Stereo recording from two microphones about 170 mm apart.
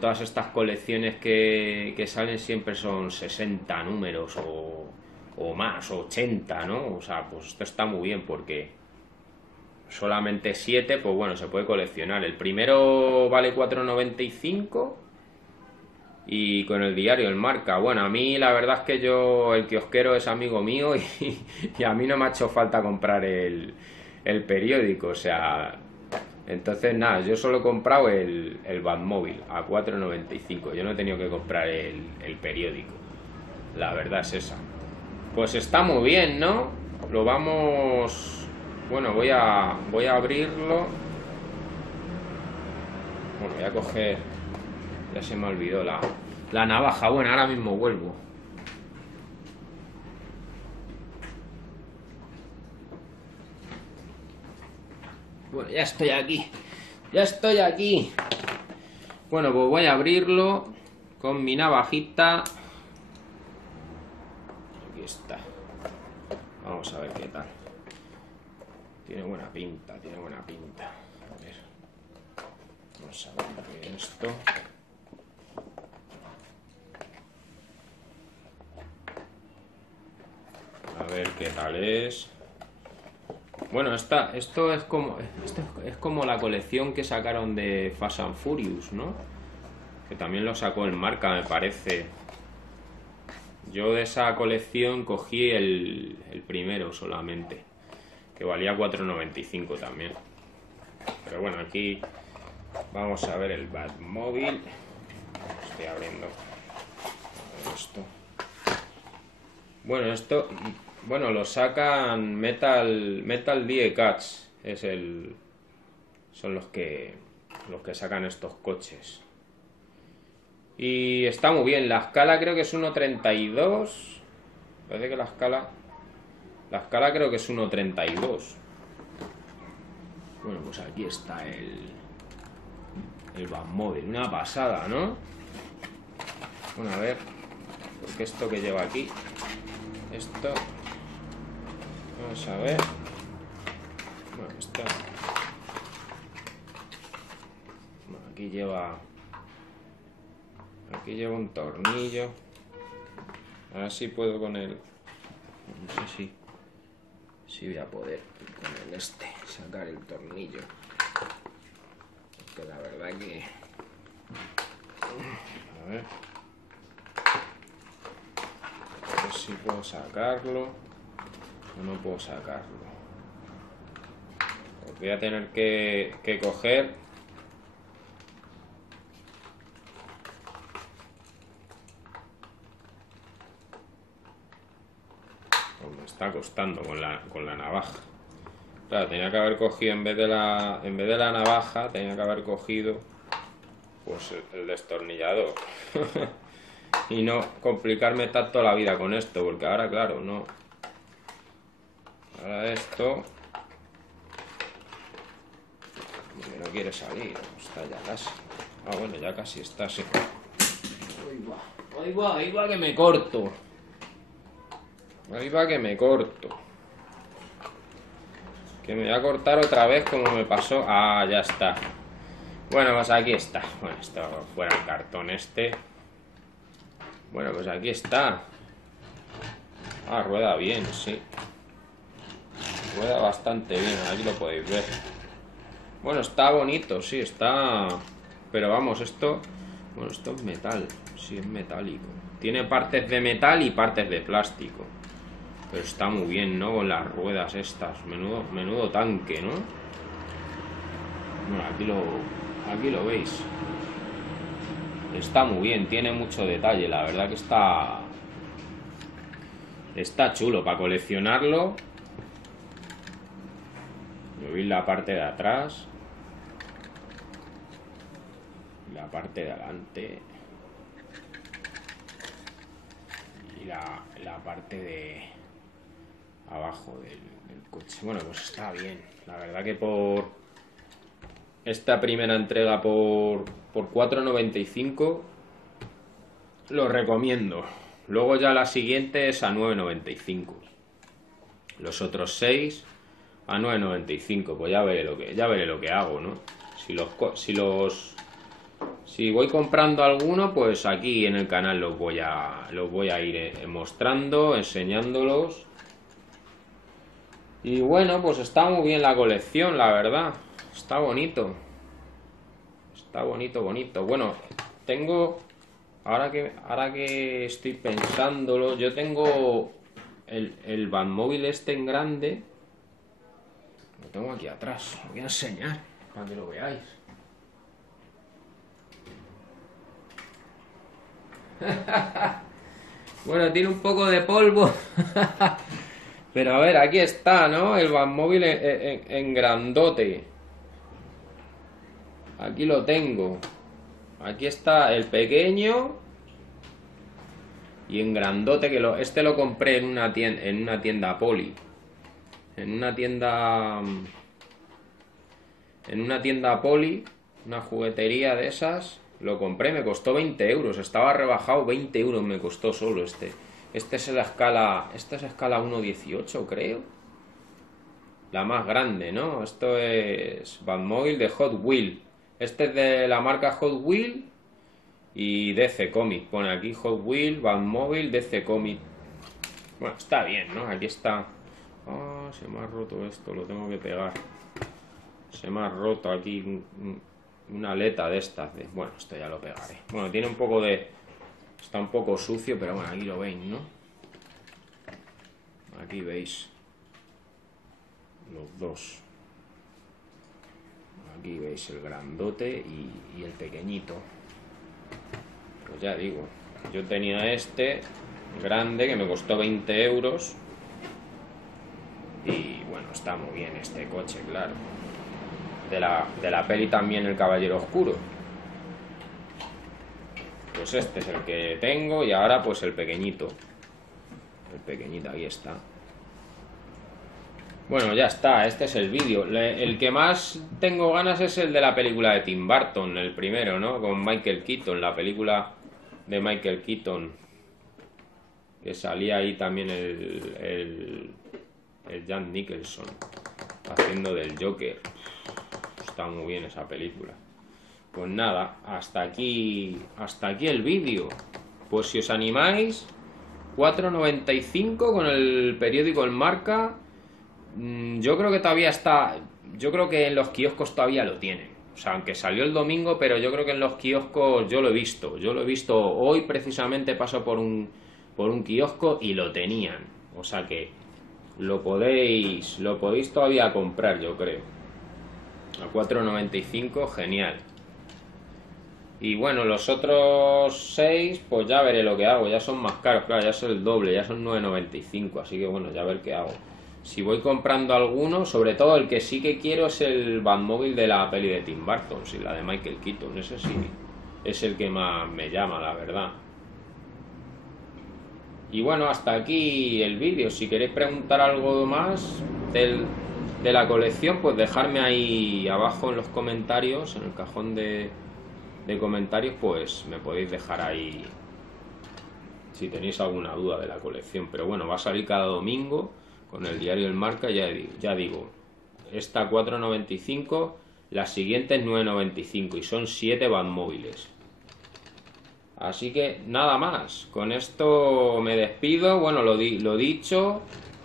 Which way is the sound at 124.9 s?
5° right (ahead or behind).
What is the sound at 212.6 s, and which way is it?
A man's voice, 30° left (ahead or behind).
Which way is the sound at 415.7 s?
Centre (ahead or behind).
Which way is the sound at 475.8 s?
Centre (ahead or behind).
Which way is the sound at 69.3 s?
5° right (ahead or behind).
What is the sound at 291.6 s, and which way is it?
Speech, centre (ahead or behind).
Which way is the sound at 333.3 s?
5° left (ahead or behind).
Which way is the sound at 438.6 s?
Centre (ahead or behind).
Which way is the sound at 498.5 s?
5° right (ahead or behind).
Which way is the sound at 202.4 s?
Centre (ahead or behind).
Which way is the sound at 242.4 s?
Centre (ahead or behind).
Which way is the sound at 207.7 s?
Centre (ahead or behind).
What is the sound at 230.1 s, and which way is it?
Speech, 5° right (ahead or behind).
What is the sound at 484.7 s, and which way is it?
Speech, 5° right (ahead or behind).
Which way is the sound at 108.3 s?
5° right (ahead or behind).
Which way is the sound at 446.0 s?
Centre (ahead or behind).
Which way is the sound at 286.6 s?
Centre (ahead or behind).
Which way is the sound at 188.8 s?
Centre (ahead or behind).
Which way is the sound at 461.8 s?
5° left (ahead or behind).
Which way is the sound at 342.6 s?
Centre (ahead or behind).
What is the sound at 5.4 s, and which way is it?
A man's voice, centre (ahead or behind).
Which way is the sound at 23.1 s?
5° right (ahead or behind).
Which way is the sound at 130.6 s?
5° right (ahead or behind).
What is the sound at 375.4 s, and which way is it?
Speech, centre (ahead or behind).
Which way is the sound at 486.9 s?
5° right (ahead or behind).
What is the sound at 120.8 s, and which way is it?
Speech, centre (ahead or behind).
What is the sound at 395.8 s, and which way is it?
Speech, centre (ahead or behind).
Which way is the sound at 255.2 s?
10° left (ahead or behind).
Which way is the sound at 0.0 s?
Centre (ahead or behind).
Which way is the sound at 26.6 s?
Centre (ahead or behind).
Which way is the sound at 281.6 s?
5° right (ahead or behind).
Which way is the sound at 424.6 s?
Centre (ahead or behind).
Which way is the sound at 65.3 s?
5° right (ahead or behind).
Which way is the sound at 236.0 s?
Centre (ahead or behind).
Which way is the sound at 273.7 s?
Centre (ahead or behind).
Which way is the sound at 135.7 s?
5° right (ahead or behind).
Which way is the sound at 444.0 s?
Centre (ahead or behind).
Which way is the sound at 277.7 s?
Centre (ahead or behind).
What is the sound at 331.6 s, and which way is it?
A man's voice, 10° left (ahead or behind).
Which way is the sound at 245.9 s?
Centre (ahead or behind).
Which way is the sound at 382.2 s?
5° right (ahead or behind).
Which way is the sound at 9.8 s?
Centre (ahead or behind).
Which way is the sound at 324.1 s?
5° left (ahead or behind).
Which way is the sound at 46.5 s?
Centre (ahead or behind).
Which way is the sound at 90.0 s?
Centre (ahead or behind).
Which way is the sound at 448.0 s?
Centre (ahead or behind).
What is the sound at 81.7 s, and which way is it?
Speech, 5° right (ahead or behind).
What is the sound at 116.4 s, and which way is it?
Speech, centre (ahead or behind).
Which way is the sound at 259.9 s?
5° right (ahead or behind).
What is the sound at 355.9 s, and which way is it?
Speech, centre (ahead or behind).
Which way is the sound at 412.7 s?
Centre (ahead or behind).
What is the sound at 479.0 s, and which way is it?
A man's voice, centre (ahead or behind).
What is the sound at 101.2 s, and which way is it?
Speech, 5° right (ahead or behind).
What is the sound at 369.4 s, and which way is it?
Speech, centre (ahead or behind).